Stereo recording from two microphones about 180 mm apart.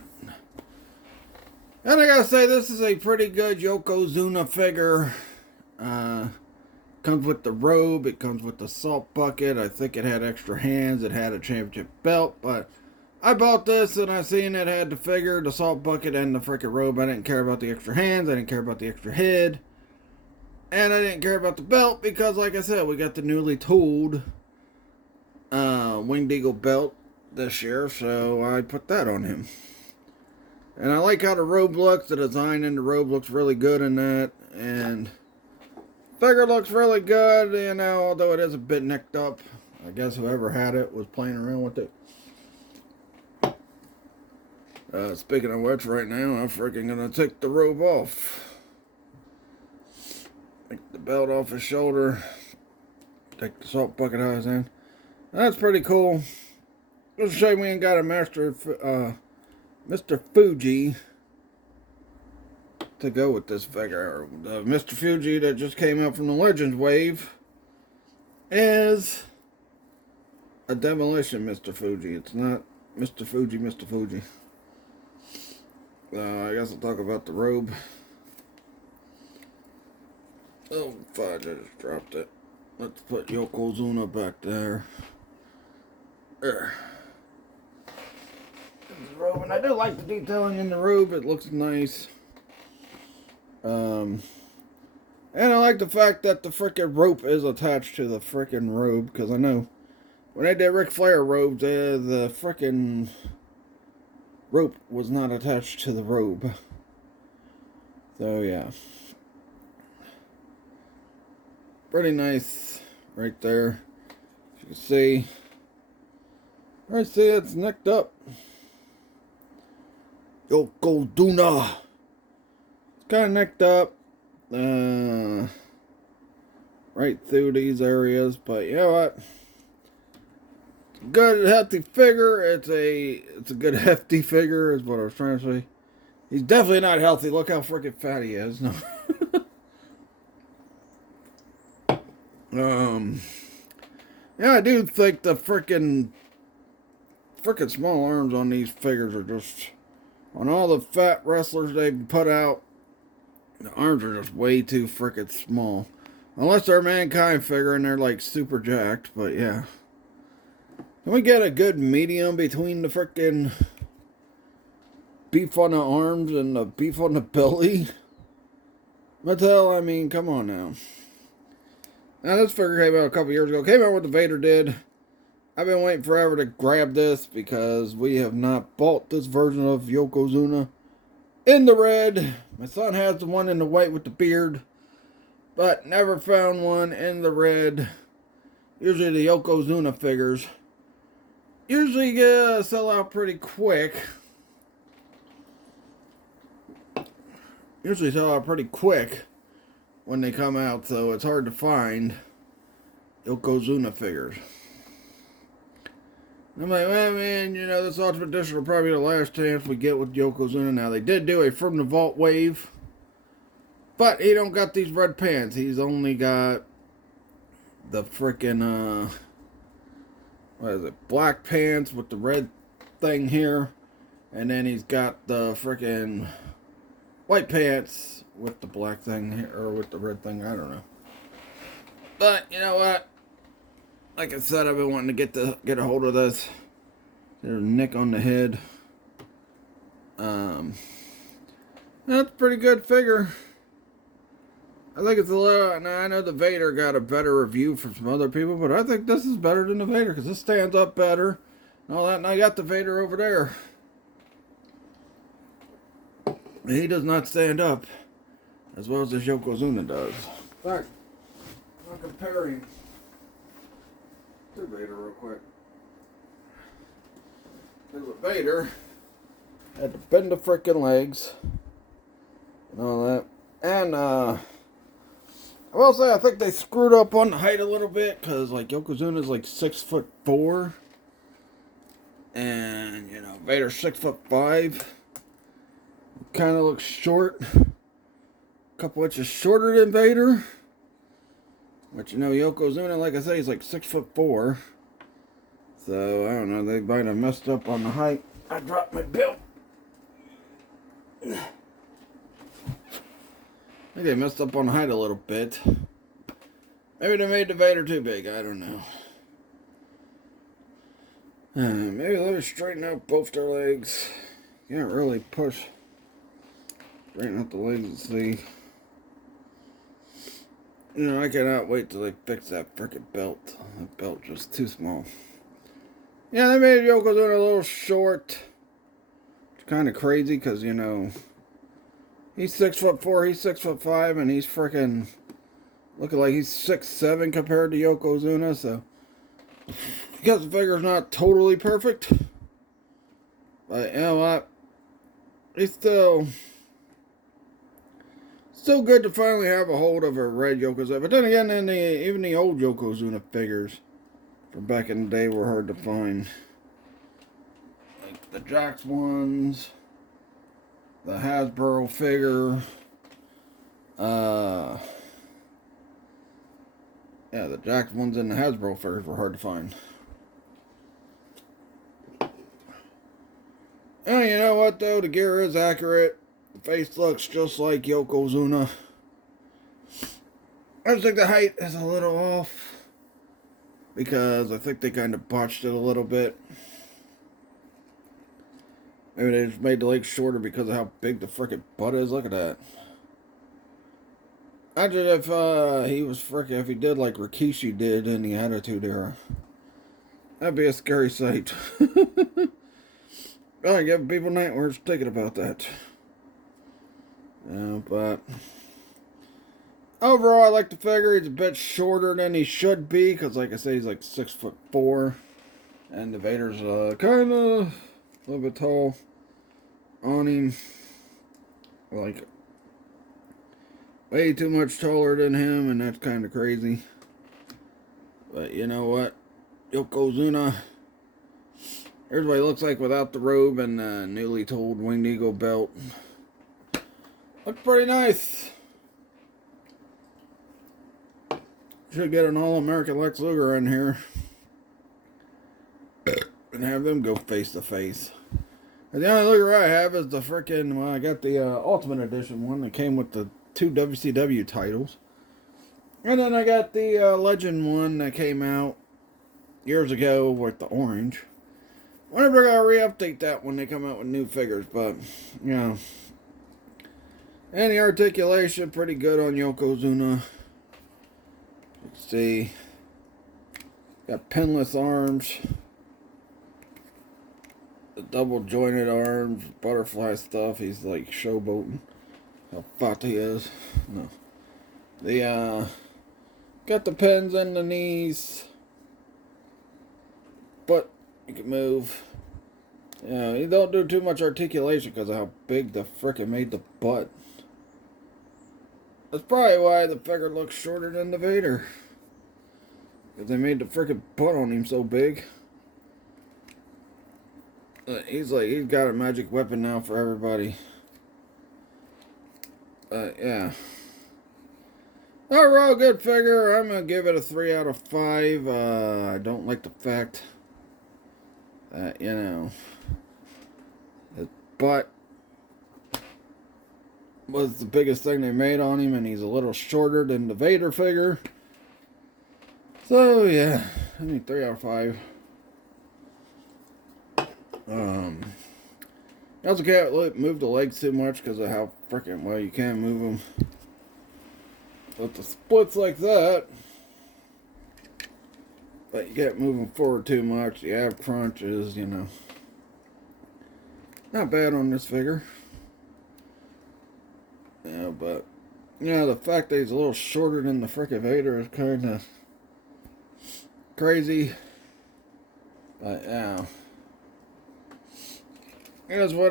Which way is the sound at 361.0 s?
70° right (ahead or behind).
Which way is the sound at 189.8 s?
45° right (ahead or behind).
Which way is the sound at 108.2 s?
40° right (ahead or behind).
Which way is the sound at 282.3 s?
65° right (ahead or behind).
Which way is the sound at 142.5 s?
50° right (ahead or behind).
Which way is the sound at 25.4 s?
50° right (ahead or behind).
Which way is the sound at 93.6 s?
30° right (ahead or behind).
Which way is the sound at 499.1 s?
35° right (ahead or behind).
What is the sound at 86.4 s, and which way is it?
A man's voice, 55° right (ahead or behind).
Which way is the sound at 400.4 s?
55° right (ahead or behind).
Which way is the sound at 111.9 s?
45° right (ahead or behind).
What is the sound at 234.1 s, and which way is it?
Speech, 60° right (ahead or behind).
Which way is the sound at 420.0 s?
60° right (ahead or behind).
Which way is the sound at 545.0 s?
35° right (ahead or behind).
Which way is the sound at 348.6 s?
50° right (ahead or behind).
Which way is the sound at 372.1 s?
55° right (ahead or behind).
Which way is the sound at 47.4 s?
70° right (ahead or behind).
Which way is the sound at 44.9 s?
65° right (ahead or behind).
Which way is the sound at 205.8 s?
55° right (ahead or behind).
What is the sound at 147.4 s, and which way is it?
Speech, 65° right (ahead or behind).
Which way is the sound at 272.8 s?
25° left (ahead or behind).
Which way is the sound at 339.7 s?
45° right (ahead or behind).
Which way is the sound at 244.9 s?
60° right (ahead or behind).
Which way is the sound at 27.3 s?
65° right (ahead or behind).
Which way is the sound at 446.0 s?
50° right (ahead or behind).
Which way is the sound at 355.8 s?
50° right (ahead or behind).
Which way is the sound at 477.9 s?
45° right (ahead or behind).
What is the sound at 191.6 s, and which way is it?
A man's voice, 50° right (ahead or behind).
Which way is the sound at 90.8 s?
60° right (ahead or behind).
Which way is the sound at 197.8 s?
45° right (ahead or behind).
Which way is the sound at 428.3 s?
45° right (ahead or behind).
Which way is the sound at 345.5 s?
50° right (ahead or behind).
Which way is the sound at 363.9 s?
35° right (ahead or behind).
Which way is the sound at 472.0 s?
45° right (ahead or behind).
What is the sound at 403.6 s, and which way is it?
Speech, 50° right (ahead or behind).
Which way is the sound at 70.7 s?
55° right (ahead or behind).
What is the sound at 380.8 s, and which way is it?
Speech, 60° right (ahead or behind).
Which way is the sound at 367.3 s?
50° right (ahead or behind).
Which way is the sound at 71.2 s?
55° right (ahead or behind).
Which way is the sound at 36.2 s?
60° right (ahead or behind).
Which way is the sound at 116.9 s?
35° right (ahead or behind).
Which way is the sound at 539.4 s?
45° right (ahead or behind).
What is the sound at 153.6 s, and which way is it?
Speech, 55° right (ahead or behind).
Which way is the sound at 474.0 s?
50° right (ahead or behind).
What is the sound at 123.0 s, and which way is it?
A man's voice, 40° right (ahead or behind).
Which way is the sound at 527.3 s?
40° right (ahead or behind).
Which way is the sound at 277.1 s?
40° right (ahead or behind).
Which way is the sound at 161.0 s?
45° right (ahead or behind).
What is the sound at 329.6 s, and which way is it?
Speech, 65° right (ahead or behind).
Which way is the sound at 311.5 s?
50° right (ahead or behind).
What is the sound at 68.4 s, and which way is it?
Speech, 50° right (ahead or behind).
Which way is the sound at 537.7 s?
45° right (ahead or behind).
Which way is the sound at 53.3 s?
65° right (ahead or behind).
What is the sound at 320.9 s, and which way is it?
Speech, 50° right (ahead or behind).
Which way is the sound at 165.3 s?
30° right (ahead or behind).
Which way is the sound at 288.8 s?
50° right (ahead or behind).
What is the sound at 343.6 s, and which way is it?
Speech, 45° right (ahead or behind).